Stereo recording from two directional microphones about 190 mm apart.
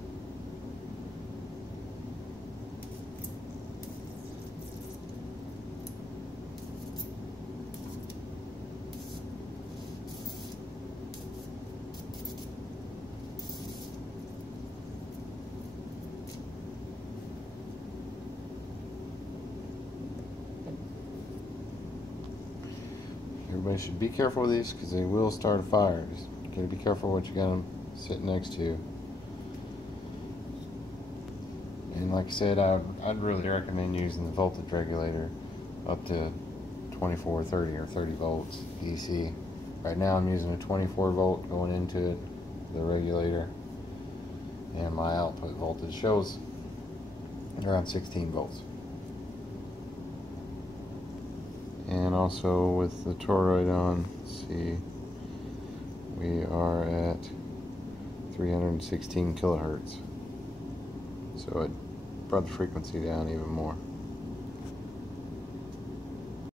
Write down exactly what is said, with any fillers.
Everybody should be careful with these because they will start a fire. Just gotta be careful what you got them sitting next to. And like I said, I, I'd really recommend using the voltage regulator up to twenty-four, thirty, or thirty volts D C. Right now I'm using a twenty-four volt going into it, the regulator, and my output voltage shows around sixteen volts. And also with the toroid on, let's see, we are at three hundred sixteen kilohertz. So it brought the frequency down even more.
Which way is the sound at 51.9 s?
Centre (ahead or behind).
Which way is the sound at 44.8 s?
20° left (ahead or behind).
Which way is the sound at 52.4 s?
Centre (ahead or behind).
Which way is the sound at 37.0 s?
15° left (ahead or behind).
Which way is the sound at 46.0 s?
20° left (ahead or behind).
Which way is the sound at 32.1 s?
25° left (ahead or behind).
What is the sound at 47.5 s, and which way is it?
Speech, 25° left (ahead or behind).